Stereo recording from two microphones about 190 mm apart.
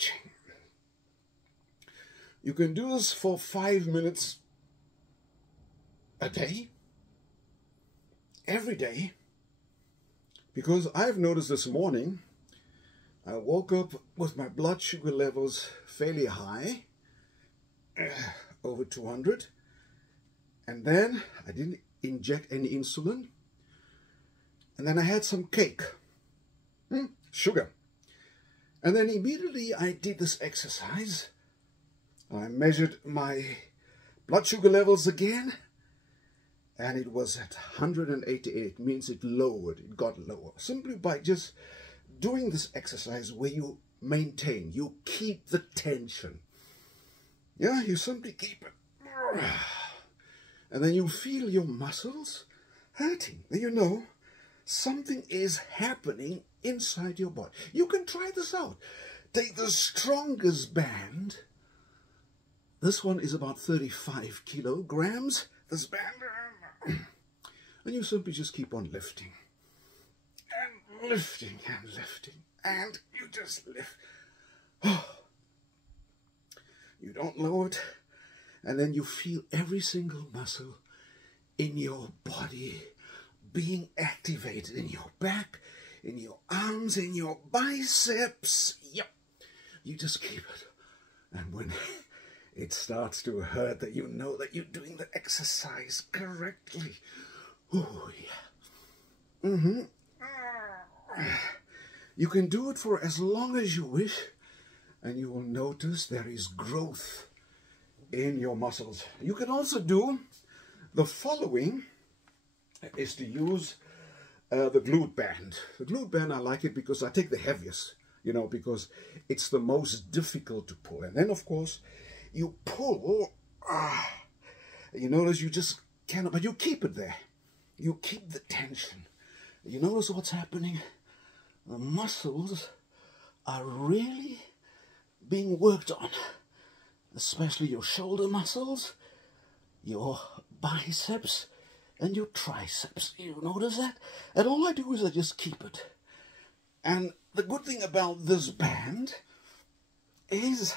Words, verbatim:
You can do this for five minutes a day, every day, because I've noticed this morning, I woke up with my blood sugar levels fairly high, uh, over two hundred, and then I didn't inject any insulin, and then I had some cake, hmm, sugar, and then immediately I did this exercise. I measured my blood sugar levels again, and it was at one hundred eighty-eight, means it lowered, it got lower, simply by just doing this exercise where you maintain, you keep the tension. Yeah, you simply keep it. And then you feel your muscles hurting. Then you know something is happening inside your body. You can try this out. Take the strongest band. This one is about thirty-five kilograms, this band. And you simply just keep on lifting. And lifting and lifting. And you just lift. Oh. You don't lower it. And then you feel every single muscle in your body being activated. In your back, in your arms, in your biceps. Yep. You just keep it. And when it starts to hurt, that you know that you're doing the exercise correctly. Oh, yeah. Mm-hmm. You can do it for as long as you wish, and you will notice there is growth in your muscles. You can also do the following, is to use uh, the glute band. The glute band, I like it because I take the heaviest, you know, because it's the most difficult to pull. And then, of course, you pull, ah, you notice you just cannot, but you keep it there. You keep the tension. You notice what's happening? The muscles are really being worked on, especially your shoulder muscles, your biceps, and your triceps. You notice that? And all I do is I just keep it. And the good thing about this band is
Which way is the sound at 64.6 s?
20° left (ahead or behind).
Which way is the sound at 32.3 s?
20° left (ahead or behind).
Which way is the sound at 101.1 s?
20° left (ahead or behind).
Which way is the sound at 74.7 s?
20° left (ahead or behind).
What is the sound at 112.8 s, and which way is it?
Speech, 15° left (ahead or behind).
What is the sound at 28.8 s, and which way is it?
Speech, 20° left (ahead or behind).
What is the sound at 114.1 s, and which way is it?
Speech, 15° left (ahead or behind).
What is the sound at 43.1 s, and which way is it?
Speech, 20° left (ahead or behind).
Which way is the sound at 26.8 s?
20° left (ahead or behind).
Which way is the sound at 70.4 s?
20° left (ahead or behind).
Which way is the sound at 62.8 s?
20° left (ahead or behind).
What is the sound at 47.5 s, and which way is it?
Speech, 20° left (ahead or behind).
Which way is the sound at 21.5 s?
20° left (ahead or behind).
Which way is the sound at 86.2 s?
20° left (ahead or behind).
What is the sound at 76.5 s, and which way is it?
Speech, 20° left (ahead or behind).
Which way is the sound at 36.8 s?
20° left (ahead or behind).